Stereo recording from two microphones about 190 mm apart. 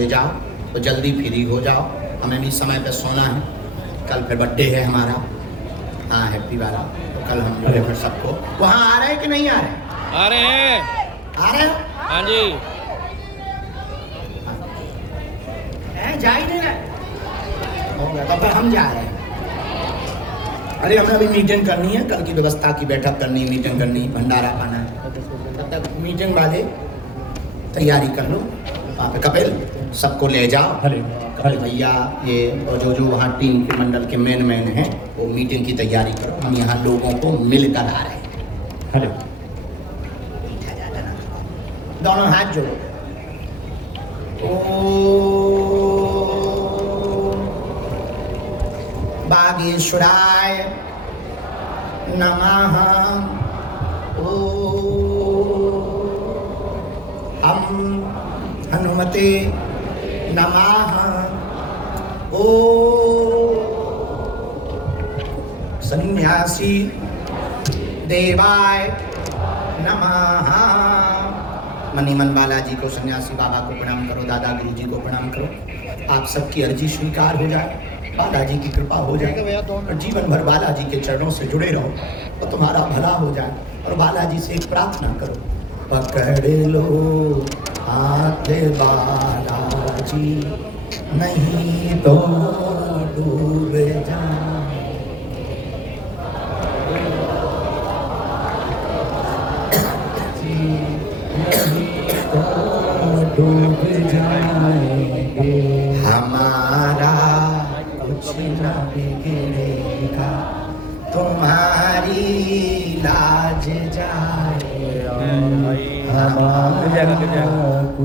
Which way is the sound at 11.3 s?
50° right (ahead or behind).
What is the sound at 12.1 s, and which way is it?
Speech, 35° right (ahead or behind).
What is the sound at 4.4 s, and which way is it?
Speech, 50° right (ahead or behind).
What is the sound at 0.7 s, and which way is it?
Speech, 50° right (ahead or behind).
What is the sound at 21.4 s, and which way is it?
Speech, 50° right (ahead or behind).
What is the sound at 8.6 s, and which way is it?
Speech, 50° right (ahead or behind).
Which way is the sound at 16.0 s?
50° right (ahead or behind).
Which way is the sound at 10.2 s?
35° right (ahead or behind).